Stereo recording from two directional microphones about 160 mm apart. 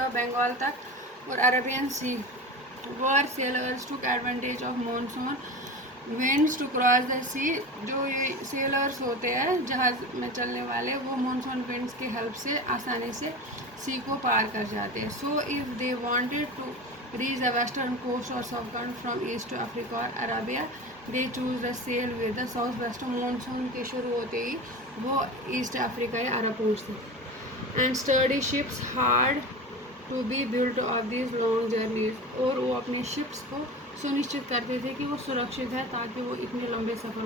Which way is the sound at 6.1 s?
55° right (ahead or behind).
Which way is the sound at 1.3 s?
50° right (ahead or behind).